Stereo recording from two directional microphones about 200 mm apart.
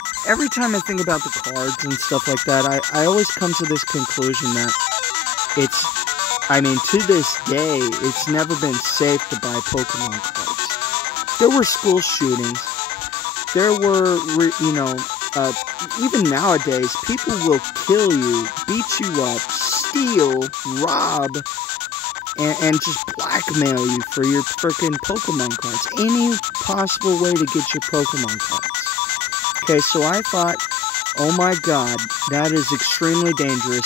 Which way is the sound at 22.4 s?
15° left (ahead or behind).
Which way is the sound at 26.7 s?
10° left (ahead or behind).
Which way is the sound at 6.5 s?
15° left (ahead or behind).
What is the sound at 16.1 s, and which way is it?
Speech, 15° left (ahead or behind).